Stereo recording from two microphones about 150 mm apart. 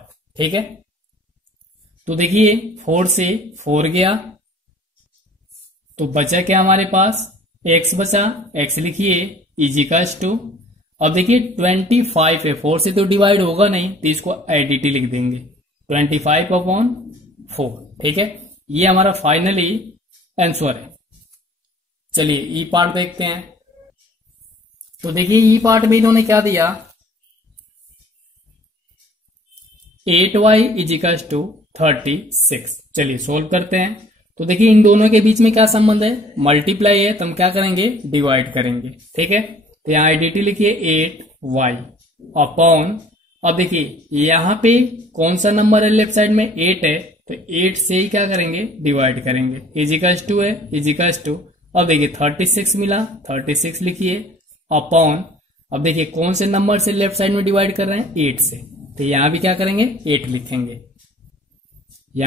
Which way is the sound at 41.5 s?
55° right (ahead or behind).